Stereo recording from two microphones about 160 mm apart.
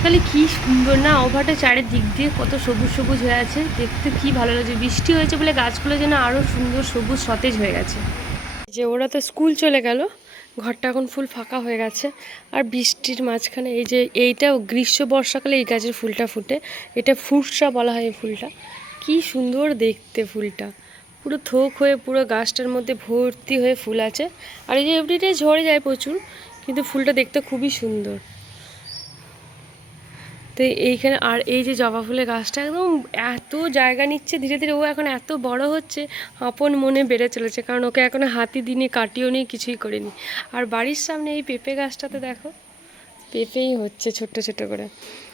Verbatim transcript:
তাহলে কি সুন্দর না ওভারটা, চারিদিক দিয়ে কত সবুজ সবুজ হয়ে আছে, দেখতে কি ভালো লাগছে। বৃষ্টি হয়েছে বলে গাছগুলো যেন আরও সুন্দর সবুজ সতেজ হয়ে গেছে। যে ওরা তো স্কুল চলে গেল, ঘরটা এখন ফুল ফাঁকা হয়ে গেছে। আর বৃষ্টির মাঝখানে এই যে এইটা গ্রীষ্ম বর্ষাকালে এই গাছের ফুলটা ফুটে, এটা ফুরসা বলা হয় এই ফুলটা। কি সুন্দর দেখতে ফুলটা, পুরো থোক হয়ে পুরো গাছটার মধ্যে ভর্তি হয়ে ফুল আছে। আর এই যে এভরিডে ঝরে যায় প্রচুর, কিন্তু ফুলটা দেখতে খুবই সুন্দর। তো এইখানে আর এই যে জবা ফুলের গাছটা একদম এত জায়গা নিচ্ছে, ধীরে ধীরে ও এখন এত বড় হচ্ছে, আপন মনে বেড়ে চলেছে, কারণ ওকে এখনও হাতি দিনই কাটিও নি, কিছুই করিনি। আর বাড়ির সামনে এই পেঁপে গাছটাতে দেখো পেঁপেই হচ্ছে ছোট্ট ছোট করে।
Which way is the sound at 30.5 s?
Centre (ahead or behind).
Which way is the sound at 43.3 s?
30° left (ahead or behind).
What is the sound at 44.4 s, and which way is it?
Speech, 15° left (ahead or behind).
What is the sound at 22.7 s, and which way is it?
Speech, 5° right (ahead or behind).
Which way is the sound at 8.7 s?
5° left (ahead or behind).